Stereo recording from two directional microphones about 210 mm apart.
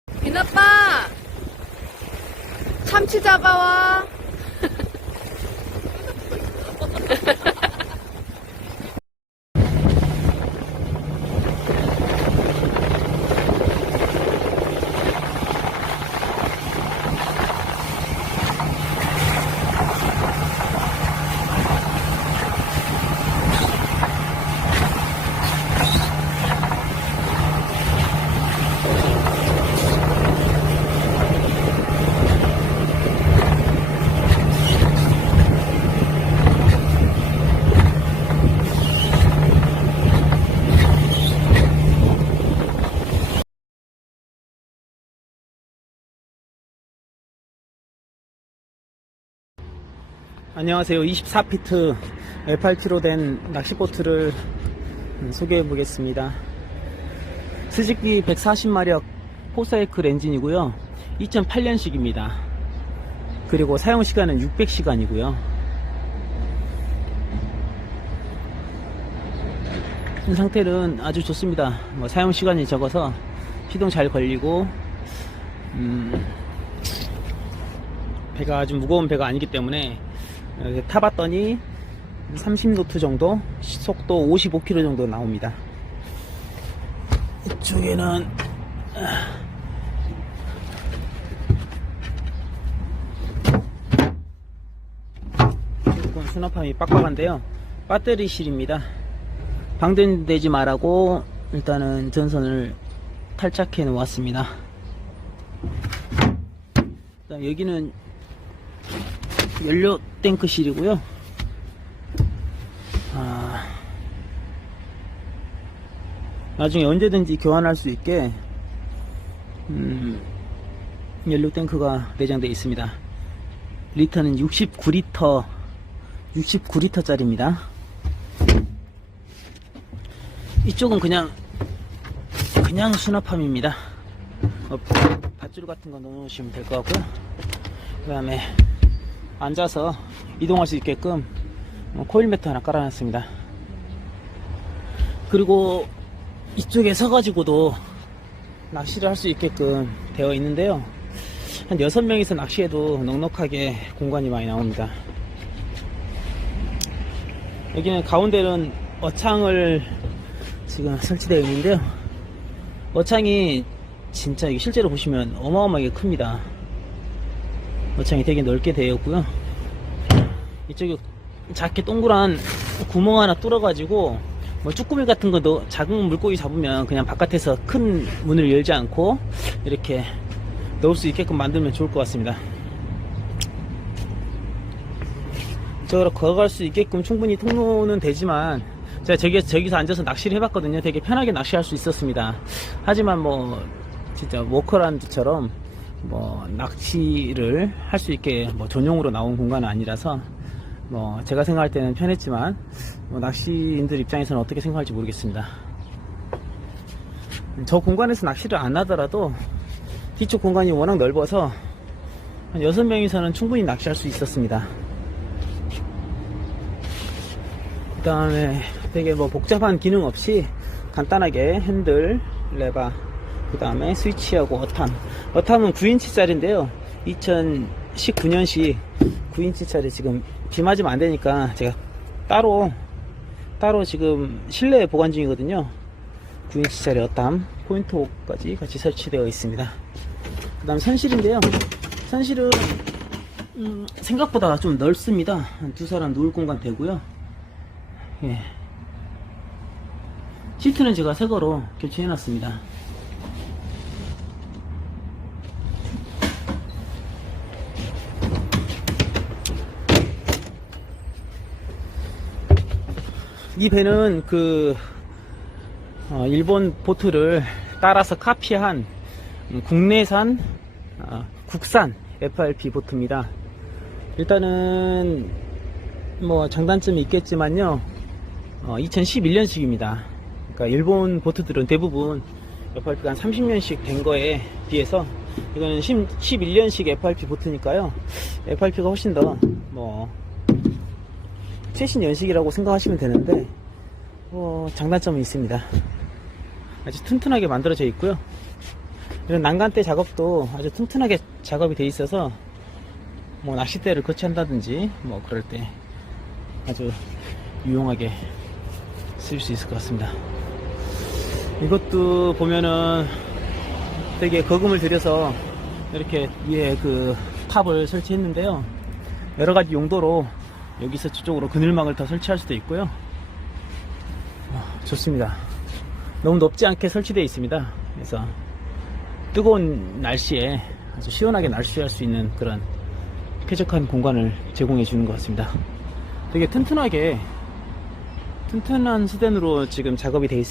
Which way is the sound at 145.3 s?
5° left (ahead or behind).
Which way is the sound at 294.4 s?
10° right (ahead or behind).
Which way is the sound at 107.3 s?
5° right (ahead or behind).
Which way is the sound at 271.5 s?
10° right (ahead or behind).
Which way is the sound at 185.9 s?
Centre (ahead or behind).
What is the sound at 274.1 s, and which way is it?
Speech, 25° right (ahead or behind).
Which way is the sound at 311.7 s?
10° right (ahead or behind).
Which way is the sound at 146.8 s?
10° right (ahead or behind).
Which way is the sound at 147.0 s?
30° right (ahead or behind).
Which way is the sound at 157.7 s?
Centre (ahead or behind).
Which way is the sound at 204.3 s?
10° right (ahead or behind).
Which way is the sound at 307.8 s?
5° right (ahead or behind).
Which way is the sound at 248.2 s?
5° left (ahead or behind).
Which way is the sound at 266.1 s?
5° right (ahead or behind).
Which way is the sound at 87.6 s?
15° right (ahead or behind).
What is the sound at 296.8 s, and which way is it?
Speech, centre (ahead or behind).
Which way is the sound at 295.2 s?
10° right (ahead or behind).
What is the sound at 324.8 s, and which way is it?
Speech, 20° right (ahead or behind).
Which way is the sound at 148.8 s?
20° right (ahead or behind).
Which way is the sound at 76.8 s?
Centre (ahead or behind).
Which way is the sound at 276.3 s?
25° right (ahead or behind).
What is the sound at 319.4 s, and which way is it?
Speech, 10° right (ahead or behind).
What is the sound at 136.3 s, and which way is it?
Speech, centre (ahead or behind).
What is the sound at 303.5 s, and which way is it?
Speech, centre (ahead or behind).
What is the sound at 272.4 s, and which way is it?
Speech, 10° right (ahead or behind).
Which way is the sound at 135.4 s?
5° right (ahead or behind).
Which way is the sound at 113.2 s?
Centre (ahead or behind).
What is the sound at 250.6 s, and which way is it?
Speech, centre (ahead or behind).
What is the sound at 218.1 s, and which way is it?
Speech, 5° right (ahead or behind).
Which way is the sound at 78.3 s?
Centre (ahead or behind).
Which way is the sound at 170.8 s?
Centre (ahead or behind).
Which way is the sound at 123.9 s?
5° right (ahead or behind).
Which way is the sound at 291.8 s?
10° right (ahead or behind).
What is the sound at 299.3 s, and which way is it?
Speech, 5° right (ahead or behind).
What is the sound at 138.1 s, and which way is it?
Speech, centre (ahead or behind).